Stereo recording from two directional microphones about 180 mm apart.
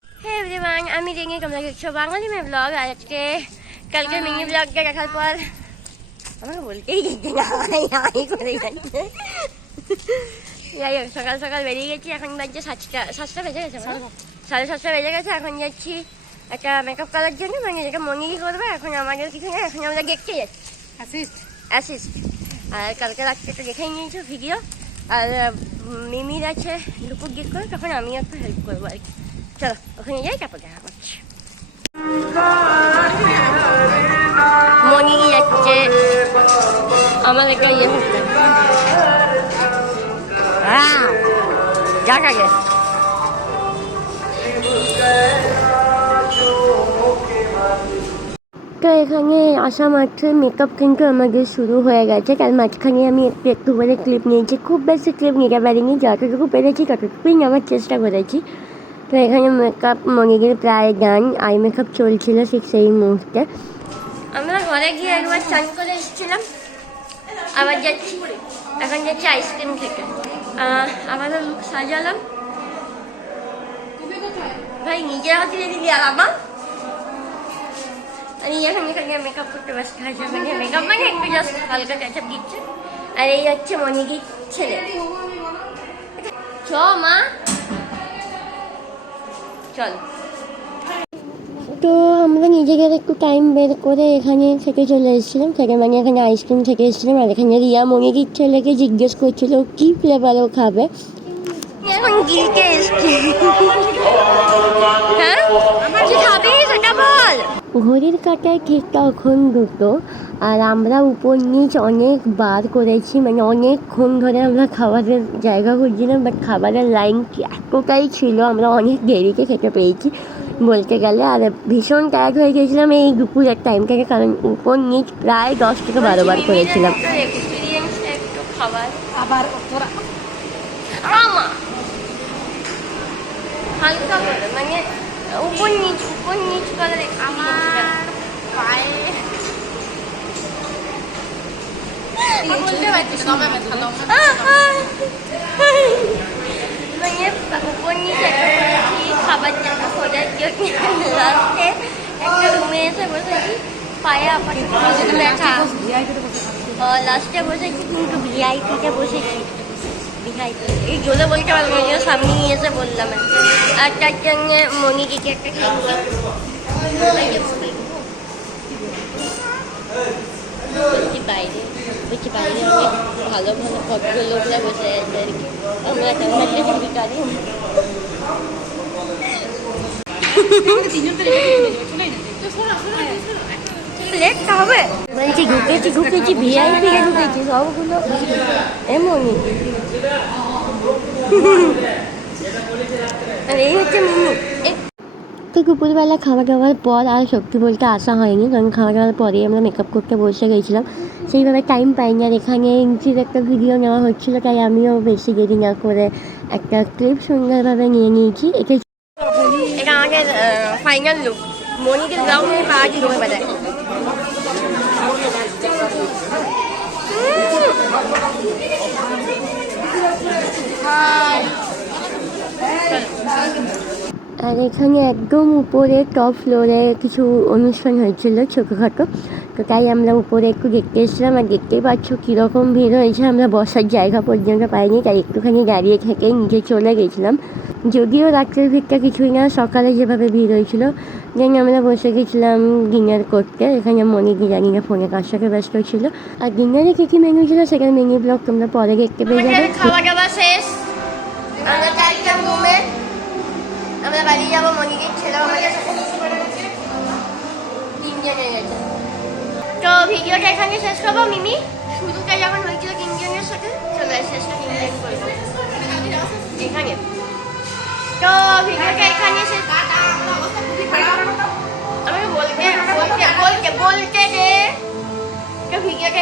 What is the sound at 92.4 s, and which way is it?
Speech, 30° right (ahead or behind).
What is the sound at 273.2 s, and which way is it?
A woman's voice, 5° right (ahead or behind).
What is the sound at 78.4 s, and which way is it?
A woman's voice, 20° right (ahead or behind).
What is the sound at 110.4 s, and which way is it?
Speech, 15° right (ahead or behind).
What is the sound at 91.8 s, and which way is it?
Speech, 40° right (ahead or behind).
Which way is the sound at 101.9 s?
20° left (ahead or behind).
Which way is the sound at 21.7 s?
15° right (ahead or behind).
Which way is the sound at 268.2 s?
10° right (ahead or behind).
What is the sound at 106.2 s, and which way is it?
Chatter, 15° left (ahead or behind).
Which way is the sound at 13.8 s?
25° left (ahead or behind).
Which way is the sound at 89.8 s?
Centre (ahead or behind).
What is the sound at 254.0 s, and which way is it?
A woman's voice, 15° right (ahead or behind).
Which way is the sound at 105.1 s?
Centre (ahead or behind).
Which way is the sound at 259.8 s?
Centre (ahead or behind).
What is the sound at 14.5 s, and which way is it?
Speech, 5° right (ahead or behind).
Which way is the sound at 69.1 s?
Centre (ahead or behind).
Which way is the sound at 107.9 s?
35° right (ahead or behind).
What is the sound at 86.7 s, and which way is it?
Speech, 25° right (ahead or behind).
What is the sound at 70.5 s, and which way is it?
A woman's voice, centre (ahead or behind).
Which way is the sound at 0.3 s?
Centre (ahead or behind).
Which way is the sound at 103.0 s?
15° left (ahead or behind).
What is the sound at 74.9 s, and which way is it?
A woman's voice, centre (ahead or behind).